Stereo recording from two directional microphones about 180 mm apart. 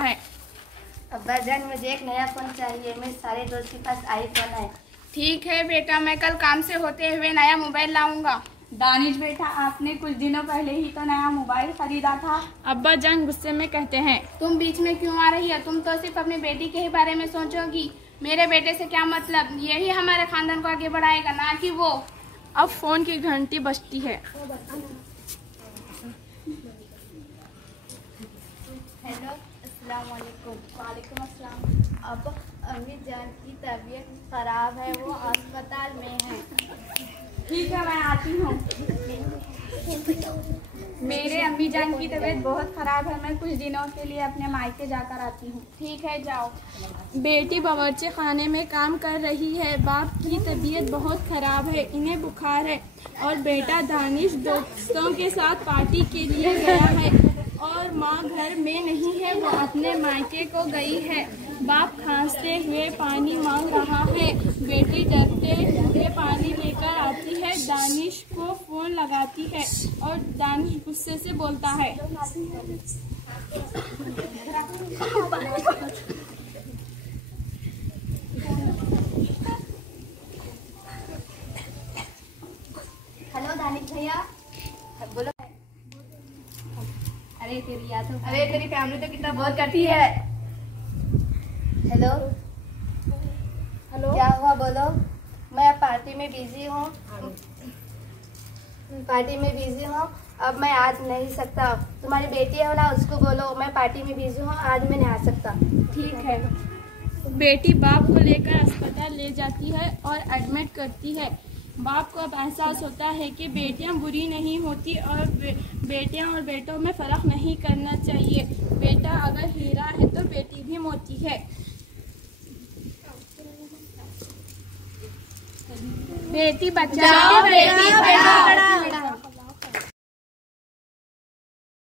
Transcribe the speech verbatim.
है। अब्बा जान मुझे एक नया फ़ोन चाहिए, मेरे सारे दोस्त के पास आईफोन है। ठीक है बेटा, मैं कल काम से होते हुए नया मोबाइल लाऊंगा। दानिश बेटा, आपने कुछ दिनों पहले ही तो नया मोबाइल खरीदा था। अब्बा जान गुस्से में कहते हैं, तुम बीच में क्यों आ रही है? तुम तो सिर्फ अपनी बेटी के ही बारे में सोचोगी। मेरे बेटे से क्या मतलब? यही हमारे खानदान को आगे बढ़ाएगा, ना कि वो। अब फोन की घंटी बजती है। हेलो, अस्सलाम वालेकुम। वालेकुम अस्सलाम। अब अम्मी जान की तबीयत खराब है, वो अस्पताल में है। ठीक है, मैं आती हूँ। मेरे अम्मी जान की तबीयत बहुत ख़राब है, मैं कुछ दिनों के लिए अपने मायके जाकर आती हूँ। ठीक है, जाओ। बेटी बावर्ची खाने में काम कर रही है। बाप की तबीयत बहुत ख़राब है, इन्हें बुखार है। और बेटा दानिश दोस्तों के साथ पार्टी के लिए गया है और माँ घर में नहीं है, वो अपने मायके को गई है। बाप खांसते हुए पानी मांग रहा है। बेटी डरते हुए पानी लेकर आती है, दानिश को फोन लगाती है और दानिश गुस्से से बोलता है, हेलो दानिश भैया। बोलो। अरे तेरी याद तो अरे तेरी फैमिली तो कितना बहुत करती है। हेलो हेलो, क्या हुआ? बोलो। मैं पार्टी में बिजी हूँ पार्टी में बिजी हूँ अब मैं आज नहीं सकता। तुम्हारी बेटी है ना, उसको बोलो मैं पार्टी में बिजी हूँ, आज मैं नहीं आ सकता। ठीक है। बेटी बाप को लेकर अस्पताल ले जाती है और एडमिट करती है। बाप को अब एहसास होता है कि बेटियां बुरी नहीं होती और बे, बेटियां और बेटों में फ़र्क नहीं करना चाहिए। बेटा अगर हीरा है तो बेटी भी मोती है। बेटी बचाओ, बेटी पढ़ाओ।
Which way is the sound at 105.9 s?
10° left (ahead or behind).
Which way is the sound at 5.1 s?
Centre (ahead or behind).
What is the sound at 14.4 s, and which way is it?
A woman's voice, 15° left (ahead or behind).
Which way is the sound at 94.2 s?
10° right (ahead or behind).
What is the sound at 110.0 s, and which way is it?
A woman's voice, 20° right (ahead or behind).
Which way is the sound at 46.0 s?
5° right (ahead or behind).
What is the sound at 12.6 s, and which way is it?
A woman's voice, 40° right (ahead or behind).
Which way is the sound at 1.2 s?
5° right (ahead or behind).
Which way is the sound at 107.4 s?
55° right (ahead or behind).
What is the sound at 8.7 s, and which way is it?
A woman's voice, 25° left (ahead or behind).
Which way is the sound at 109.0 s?
25° right (ahead or behind).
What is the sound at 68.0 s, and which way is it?
A child's voice, 35° right (ahead or behind).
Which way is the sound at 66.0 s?
30° right (ahead or behind).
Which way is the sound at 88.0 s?
5° right (ahead or behind).